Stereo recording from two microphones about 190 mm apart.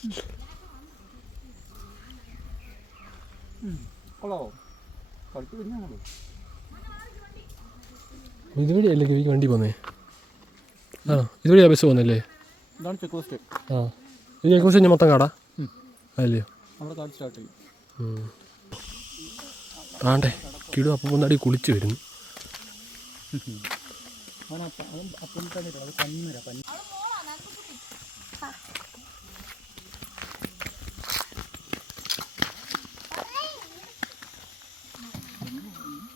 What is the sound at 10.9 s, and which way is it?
Speech, centre (ahead or behind).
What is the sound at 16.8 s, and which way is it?
Speech, 25° left (ahead or behind).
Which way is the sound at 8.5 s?
30° right (ahead or behind).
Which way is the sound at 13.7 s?
25° right (ahead or behind).